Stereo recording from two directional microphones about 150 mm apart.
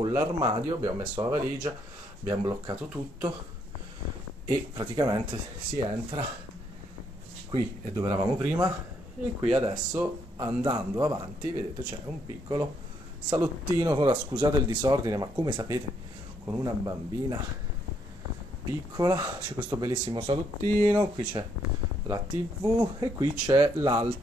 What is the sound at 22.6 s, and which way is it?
Speech, 25° right (ahead or behind).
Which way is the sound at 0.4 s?
25° right (ahead or behind).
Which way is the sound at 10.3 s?
25° right (ahead or behind).